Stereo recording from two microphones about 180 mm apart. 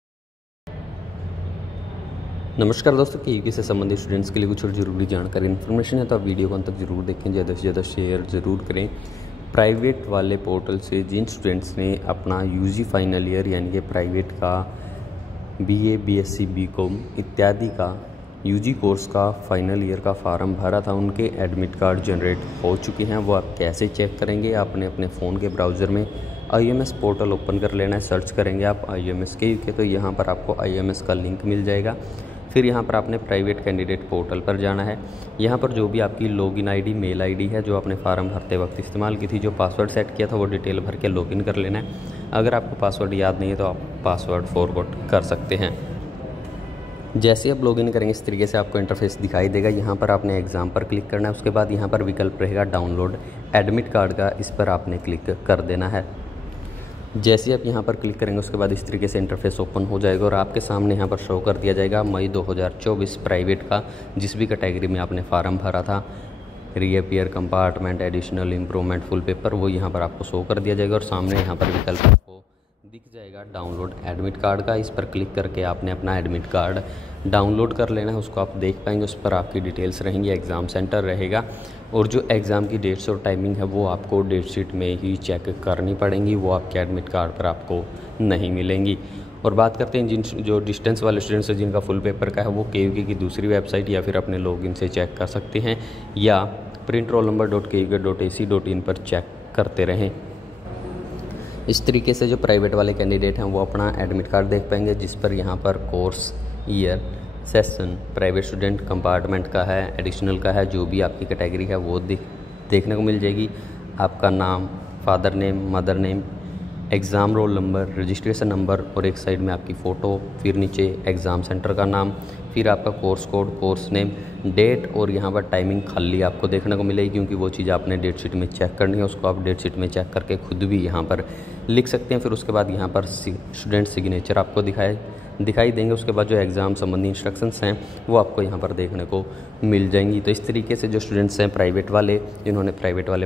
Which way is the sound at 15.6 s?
20° left (ahead or behind).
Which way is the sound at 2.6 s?
20° left (ahead or behind).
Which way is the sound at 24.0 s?
20° left (ahead or behind).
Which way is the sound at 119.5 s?
5° left (ahead or behind).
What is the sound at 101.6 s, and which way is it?
Speech, 25° left (ahead or behind).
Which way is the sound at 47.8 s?
20° left (ahead or behind).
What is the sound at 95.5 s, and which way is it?
Speech, centre (ahead or behind).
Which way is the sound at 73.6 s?
5° right (ahead or behind).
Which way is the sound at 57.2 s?
20° left (ahead or behind).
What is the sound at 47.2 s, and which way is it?
Speech, 25° left (ahead or behind).